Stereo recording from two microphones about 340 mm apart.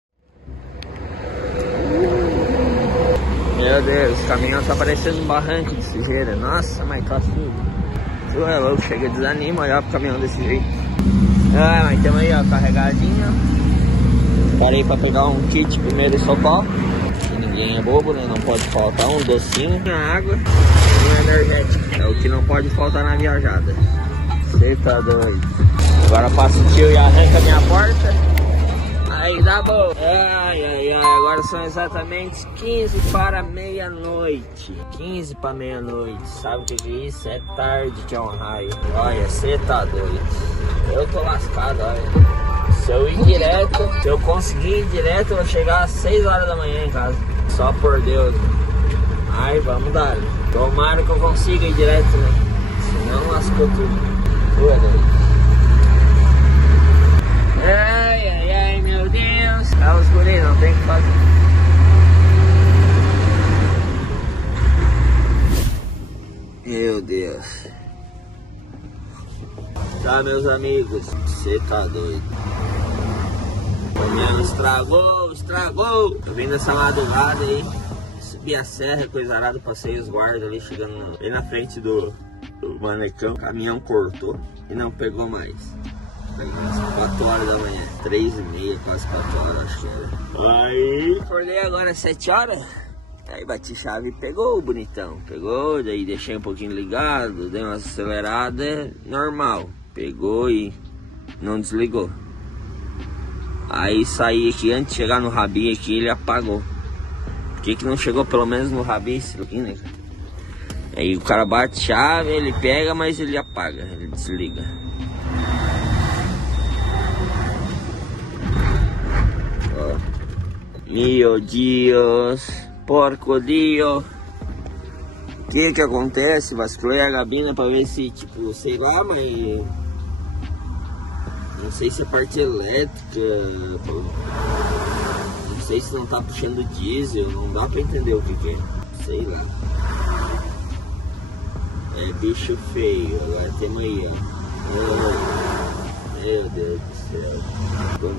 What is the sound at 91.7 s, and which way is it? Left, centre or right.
Speech, right.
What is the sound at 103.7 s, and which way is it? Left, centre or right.
Speech, centre.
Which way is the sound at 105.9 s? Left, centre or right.
Centre.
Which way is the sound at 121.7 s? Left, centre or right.
Centre.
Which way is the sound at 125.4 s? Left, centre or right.
Centre.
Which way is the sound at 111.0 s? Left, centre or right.
Centre.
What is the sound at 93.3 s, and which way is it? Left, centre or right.
Speech, centre.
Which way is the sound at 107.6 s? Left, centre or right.
Centre.